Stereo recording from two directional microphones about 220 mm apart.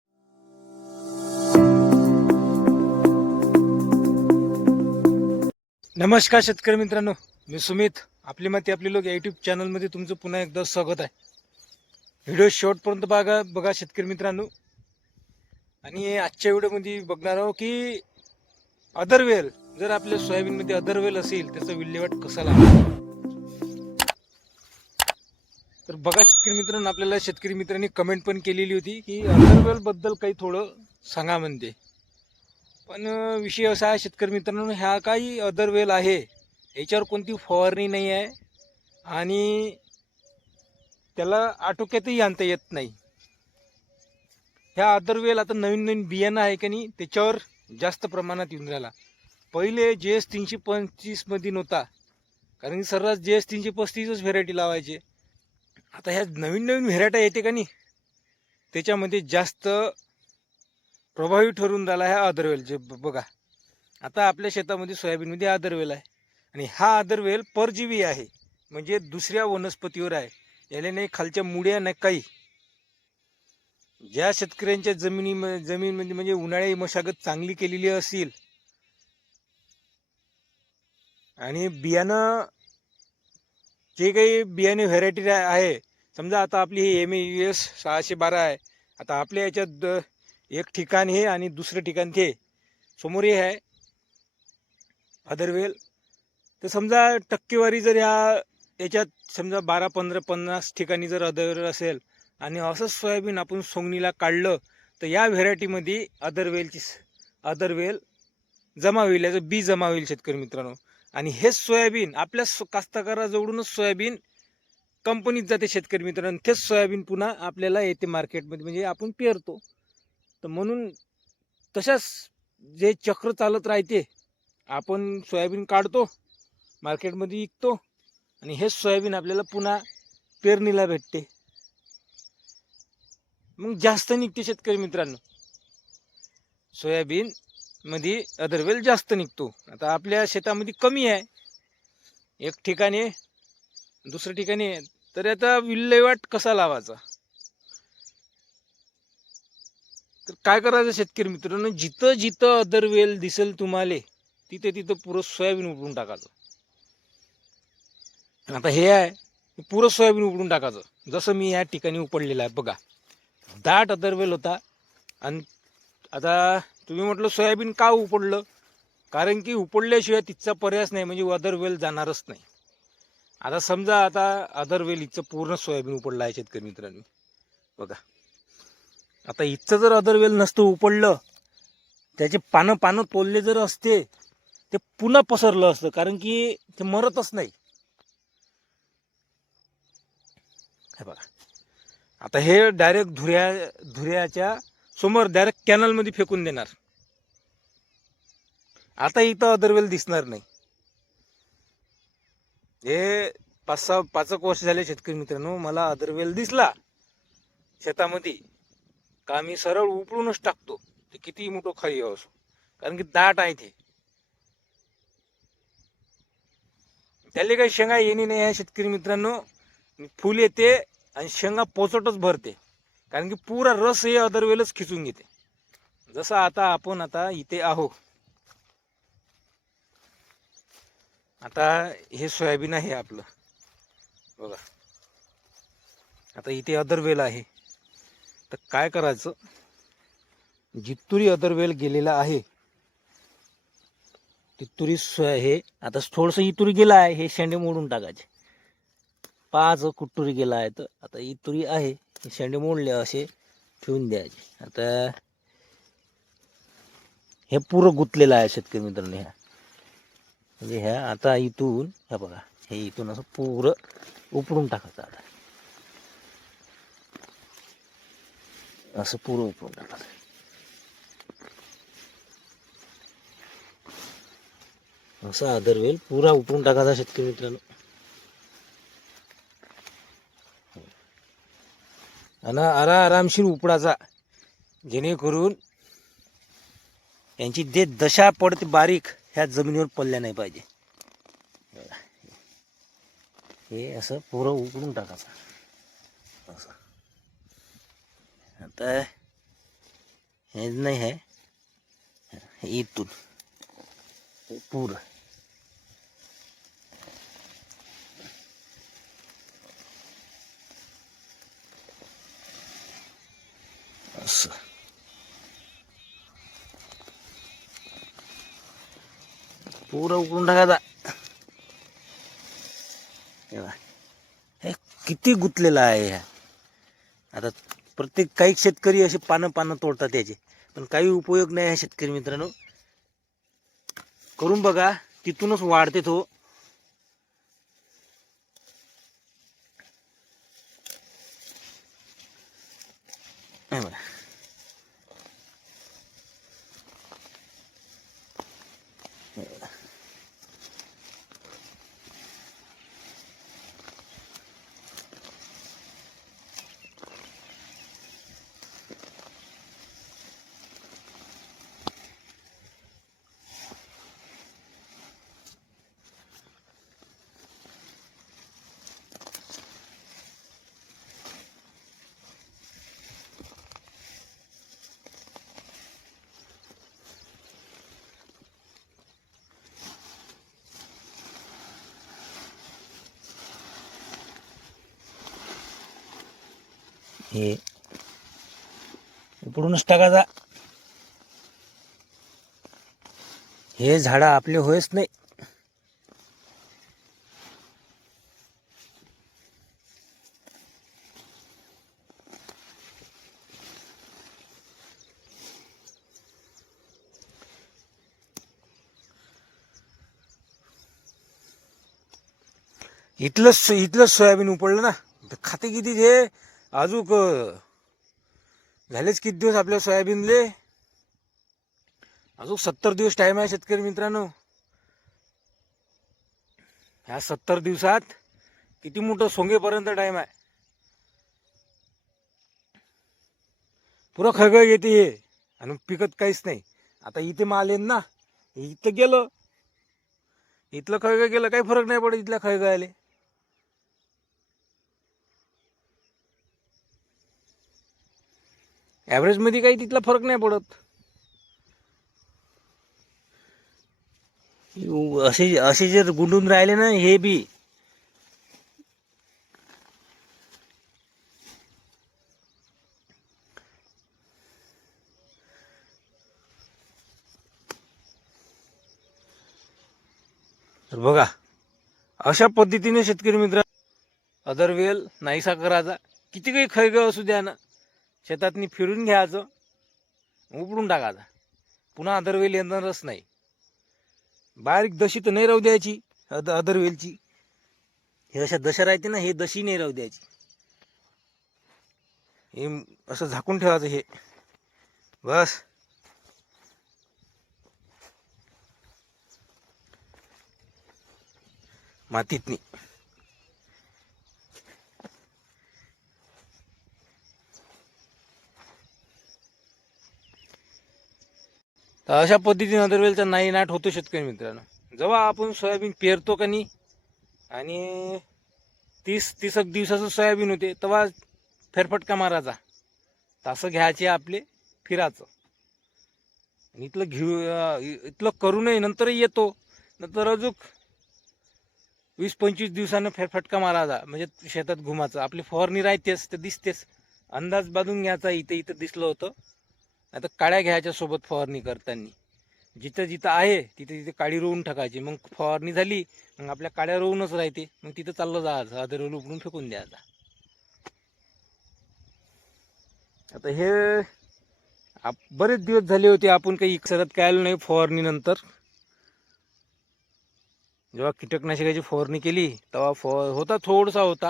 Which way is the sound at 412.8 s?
10° right (ahead or behind).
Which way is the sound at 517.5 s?
10° right (ahead or behind).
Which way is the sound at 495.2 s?
5° right (ahead or behind).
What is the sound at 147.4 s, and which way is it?
Bird vocalization, 55° right (ahead or behind).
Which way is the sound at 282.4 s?
10° left (ahead or behind).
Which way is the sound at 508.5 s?
5° right (ahead or behind).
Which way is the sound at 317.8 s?
15° right (ahead or behind).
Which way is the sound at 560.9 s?
10° right (ahead or behind).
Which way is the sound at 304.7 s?
15° right (ahead or behind).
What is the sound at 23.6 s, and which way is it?
Music, centre (ahead or behind).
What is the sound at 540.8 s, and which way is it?
Speech, 5° right (ahead or behind).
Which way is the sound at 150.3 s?
5° right (ahead or behind).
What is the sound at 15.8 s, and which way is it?
Speech, centre (ahead or behind).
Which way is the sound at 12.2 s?
Centre (ahead or behind).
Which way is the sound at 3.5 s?
Centre (ahead or behind).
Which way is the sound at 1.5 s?
Centre (ahead or behind).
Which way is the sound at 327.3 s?
Centre (ahead or behind).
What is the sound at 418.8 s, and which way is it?
Speech, 15° right (ahead or behind).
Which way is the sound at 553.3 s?
10° right (ahead or behind).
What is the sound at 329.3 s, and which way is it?
Speech, 15° right (ahead or behind).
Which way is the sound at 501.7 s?
15° right (ahead or behind).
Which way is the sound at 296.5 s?
10° right (ahead or behind).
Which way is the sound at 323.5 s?
10° right (ahead or behind).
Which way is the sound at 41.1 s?
5° right (ahead or behind).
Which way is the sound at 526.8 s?
10° right (ahead or behind).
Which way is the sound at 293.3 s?
10° right (ahead or behind).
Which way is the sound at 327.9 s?
5° right (ahead or behind).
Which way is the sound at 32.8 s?
Centre (ahead or behind).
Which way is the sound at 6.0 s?
Centre (ahead or behind).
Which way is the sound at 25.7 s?
5° right (ahead or behind).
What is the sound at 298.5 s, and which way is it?
Speech, 5° right (ahead or behind).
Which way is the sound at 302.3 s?
Centre (ahead or behind).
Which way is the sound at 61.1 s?
5° right (ahead or behind).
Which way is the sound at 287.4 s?
Centre (ahead or behind).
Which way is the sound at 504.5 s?
Centre (ahead or behind).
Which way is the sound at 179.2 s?
5° right (ahead or behind).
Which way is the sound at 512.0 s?
Centre (ahead or behind).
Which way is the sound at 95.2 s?
10° right (ahead or behind).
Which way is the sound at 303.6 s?
30° right (ahead or behind).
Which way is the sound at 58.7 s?
Centre (ahead or behind).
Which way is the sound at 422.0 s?
20° right (ahead or behind).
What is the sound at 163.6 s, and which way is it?
Speech, 5° right (ahead or behind).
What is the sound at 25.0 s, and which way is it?
Chop, centre (ahead or behind).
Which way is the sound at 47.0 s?
Centre (ahead or behind).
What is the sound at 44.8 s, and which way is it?
Speech, centre (ahead or behind).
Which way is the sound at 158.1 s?
5° right (ahead or behind).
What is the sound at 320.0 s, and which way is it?
Speech, 10° left (ahead or behind).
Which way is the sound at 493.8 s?
15° right (ahead or behind).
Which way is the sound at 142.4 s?
Centre (ahead or behind).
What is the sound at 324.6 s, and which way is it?
Speech, 5° right (ahead or behind).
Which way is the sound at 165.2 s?
5° right (ahead or behind).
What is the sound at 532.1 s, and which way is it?
Speech, 5° right (ahead or behind).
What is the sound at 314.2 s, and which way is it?
Dog, 25° right (ahead or behind).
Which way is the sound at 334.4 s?
Centre (ahead or behind).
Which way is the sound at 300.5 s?
5° right (ahead or behind).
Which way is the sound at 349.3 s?
10° right (ahead or behind).